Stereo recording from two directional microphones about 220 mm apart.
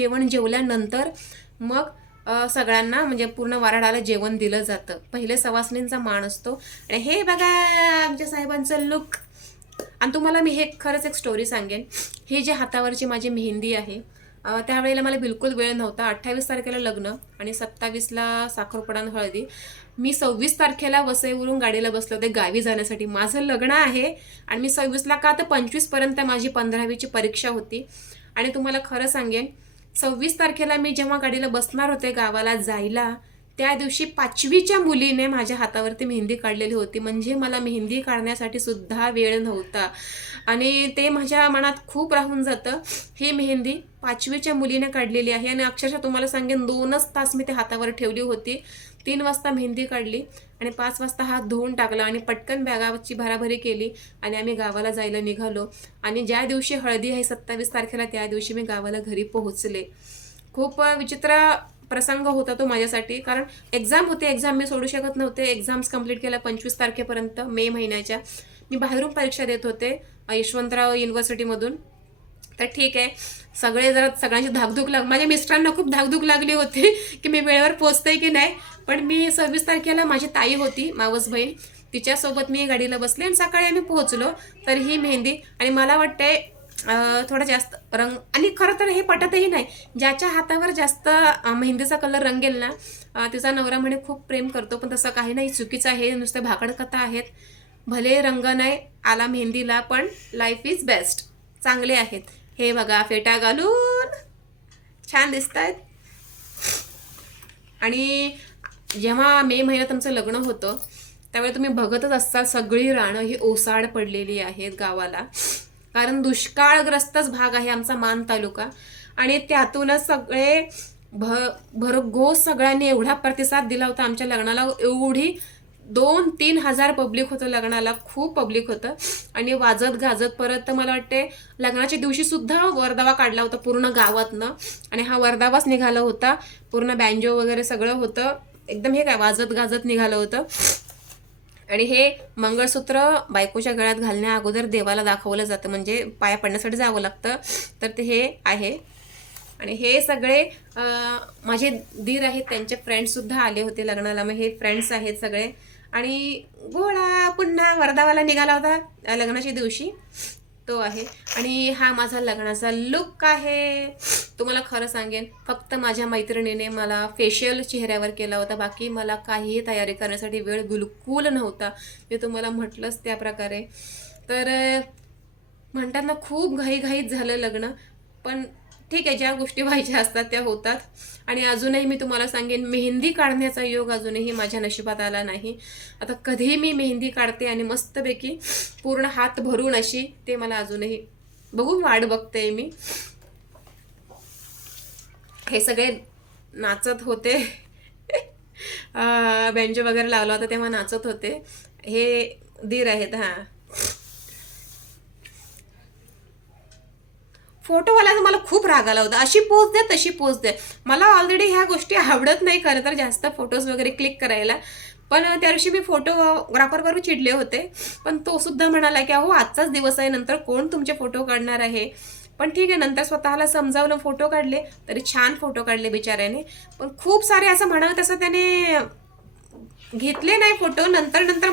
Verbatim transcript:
जेवण जेवल्यानंतर मग सगळ्यांना म्हणजे पूर्ण वऱ्हाडाला जेवण दिलं जातं. पहिले सवासणींचा मान असतो. आणि हे बघा आमच्या साहेबांचं लुक. आणि तुम्हाला मी हे खरंच एक स्टोरी सांगेन. ही जी हातावरची माझी मेहंदी आहे, त्यावेळेला मला बिलकुल वेळ नव्हता. अठ्ठावीस तारखेला लग्न आणि सत्तावीसला साखरपुडा हळदी. मी सव्वीस तारखेला वसईवरून गाडीला बसले होते गावी जाण्यासाठी. माझं लग्न आहे आणि मी सव्वीसला का तर पंचवीसपर्यंत माझी पंधरावीची परीक्षा होती. आणि तुम्हाला खरं सांगेन, सव्वीस तारखेला मी जेव्हा गाडीला बसणार होते गावाला जायला, त्या दिवशी पाचवीच्या मुलीने माझ्या हातावरती मेहंदी काढलेली होती. म्हणजे मला मेहंदी काढण्यासाठी सुद्धा वेळ नव्हता. आणि ते माझ्या मनात खूप राहून जातं. ही मेहंदी पाचवीच्या मुलीने काढलेली आहे. आणि अक्षरशः तुम्हाला सांगेन, दोनच तास मी ते हातावर ठेवली होती. तीन वाजता मेहंदी काढली आणि पाच वाजता हात धुवून टाकला आणि पटकन बॅगाची भराभरी केली आणि आम्ही गावाला जायला निघालो. आणि ज्या दिवशी हळदी आहे सत्तावीस तारखेला, त्या दिवशी मी गावाला घरी पोहोचले. खूप विचित्र प्रसंग होता तो माझ्यासाठी. कारण एक्झाम होते, एक्झाम मी सोडू शकत नव्हते. एक्झाम्स कंप्लीट केल्या पंचवीस तारखेपर्यंत मे महिन्याच्या. मी बाहेरून परीक्षा देत होते यशवंतराव युनिव्हर्सिटीमधून. तर ठीक आहे, सगळे जरा सगळ्यांची धाकधूक लाग माझ्या मिस्टरांना खूप धाकधूक लागली होती की मी वेळेवर पोचते की नाही. पण मी सव्वीस तारखेला माझी ताई होती, मावस बहीण, तिच्यासोबत मी गाडीला बसले आणि सकाळी आम्ही पोहोचलो. तर ही मेहंदी आणि मला वाटते थोडा जास्त रंग, आणि खरं तर हे पटतही नाही. ज्याच्या हातावर जास्त मेहंदीचा कलर रंगेल ना, तिचा नवरा म्हणे खूप प्रेम करतो. पण तसं काही नाही, चुकीचं आहे. नुसते भाकड कथा आहेत. भले रंग नाही आला मेहंदीला, पण लाईफ इज बेस्ट. चांगले आहेत. हे बघा फेटा घालून छान दिसत आहेत. आणि जेव्हा मे महिन्यात आमचं लग्न होतं त्यावेळी तुम्ही बघतच असाल, सगळी रानं ही ओसाड पडलेली आहेत गावाला. कारण दुष्काळग्रस्तच भाग आहे आमचा मान तालुका. आणि त्यातूनच सगळे भ भरघोस सगळ्यांनी एवढा प्रतिसाद दिला होता आमच्या लग्नाला. एवढी दोन तीन हजार पब्लिक होतं लग्नाला, खूप पब्लिक होतं. आणि वाजत गाजत परत मला वाटते लग्नाच्या दिवशी सुद्धा वरदावा काढला होता पूर्ण गावातनं. आणि हा वरदावाच निघाला होता. पूर्ण बँजो वगैरे सगळं होतं, एकदम हे काय वाजत गाजत निघालं होतं. आणि हे मंगळसूत्र बायकोच्या गळ्यात घालण्या अगोदर देवाला दाखवलं जातं, म्हणजे पाया पडण्यासाठी जावं लागतं. तर ते हे आहे. आणि हे सगळे माझे दीर आहेत, त्यांचे फ्रेंड्ससुद्धा आले होते लग्नाला. मग हे फ्रेंड्स आहेत सगळे. आणि गोळा पुन्हा वरदावाला निघाला होता लग्नाच्या दिवशी, तो आहे. आणि हा माझा लग्नाचा लुक आहे. तुम्हाला खरं सांगेन, फक्त माझ्या मैत्रिणीने मला फेशियल चेहऱ्यावर केला होता. बाकी मला काहीही तयारी करण्यासाठी वेळ बिलकुल नव्हता. मी तुम्हाला म्हटलंच त्या प्रकारे. तर म्हणतात ना, खूप घाईघाईत झालं लग्न. पण ठीक आहे, ज्या गोष्टी व्हायच्या असतात त्या होतात. आणि अजूनही मी तुम्हाला सांगेन, मेहंदी काढण्याचा योग अजूनही माझ्या नशिबात आला नाही. आता कधी मी मेहंदी काढते आणि मस्तपैकी पूर्ण हात भरून अशी, ते मला अजूनही बघून वाट बघते मी. हे सगळे नाचत होते, बँजो वगैरे लावला होता तेव्हा नाचत होते. हे दीर आहेत. हां, फोटोवाल्याचा मला खूप राग आला होता. अशी पोज द्या, तशी पोज द्या. मला ऑलरेडी ह्या गोष्टी आवडत नाही खरं तर जास्त फोटोज वगैरे क्लिक करायला. पण त्या दिवशी मी फोटोग्राफरवर चिडले होते. पण तो सुद्धा म्हणाला की अहो आजचाच दिवस आहे, नंतर कोण तुमचे फोटो काढणार आहे. पण ठीक आहे, नंतर स्वतःला समजावलं, फोटो काढले. तरी छान फोटो काढले बिचाऱ्याने. पण खूप सारे असं म्हणावं तसं त्याने घेतले नाही फोटो. नंतर नंतर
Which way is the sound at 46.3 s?
50° right (ahead or behind).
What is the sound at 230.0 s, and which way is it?
A woman's voice, 50° right (ahead or behind).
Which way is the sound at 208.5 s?
50° right (ahead or behind).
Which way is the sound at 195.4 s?
50° right (ahead or behind).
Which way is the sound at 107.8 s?
50° right (ahead or behind).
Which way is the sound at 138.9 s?
50° right (ahead or behind).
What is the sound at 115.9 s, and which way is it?
A woman's voice, 50° right (ahead or behind).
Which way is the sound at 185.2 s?
50° right (ahead or behind).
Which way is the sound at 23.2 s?
50° right (ahead or behind).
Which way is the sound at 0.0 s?
50° right (ahead or behind).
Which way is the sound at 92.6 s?
50° right (ahead or behind).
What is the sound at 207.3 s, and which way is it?
Speech, 50° right (ahead or behind).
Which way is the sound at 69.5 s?
50° right (ahead or behind).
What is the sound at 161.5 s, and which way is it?
Speech, 50° right (ahead or behind).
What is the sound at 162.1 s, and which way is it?
A woman's voice, 50° right (ahead or behind).